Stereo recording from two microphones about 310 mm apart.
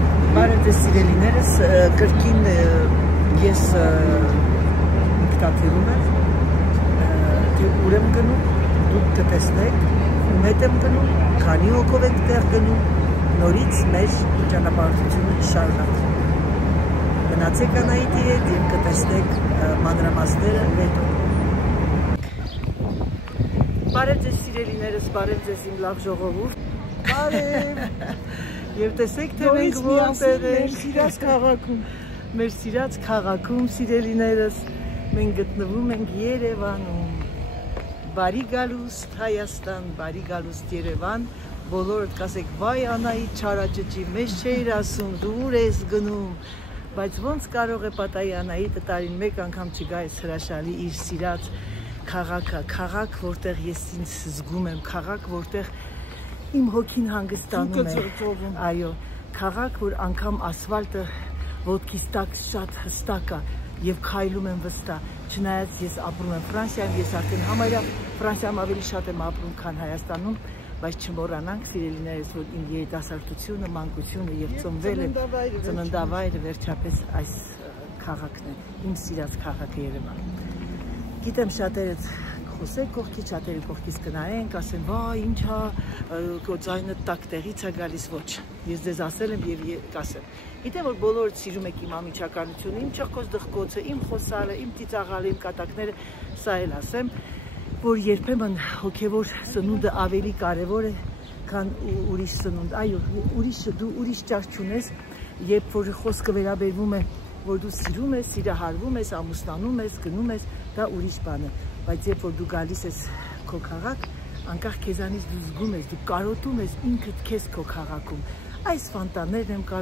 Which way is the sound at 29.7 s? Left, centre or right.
Centre.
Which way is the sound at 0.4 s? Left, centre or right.
Centre.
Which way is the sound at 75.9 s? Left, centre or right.
Centre.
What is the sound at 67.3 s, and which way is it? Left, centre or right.
Speech, left.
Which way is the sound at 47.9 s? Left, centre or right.
Centre.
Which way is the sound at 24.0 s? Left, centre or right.
Centre.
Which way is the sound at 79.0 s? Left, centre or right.
Centre.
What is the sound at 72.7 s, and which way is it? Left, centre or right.
Speech, centre.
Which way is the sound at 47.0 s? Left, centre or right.
Centre.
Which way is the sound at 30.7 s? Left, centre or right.
Left.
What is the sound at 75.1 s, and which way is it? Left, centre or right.
Speech, left.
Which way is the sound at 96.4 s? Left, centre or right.
Centre.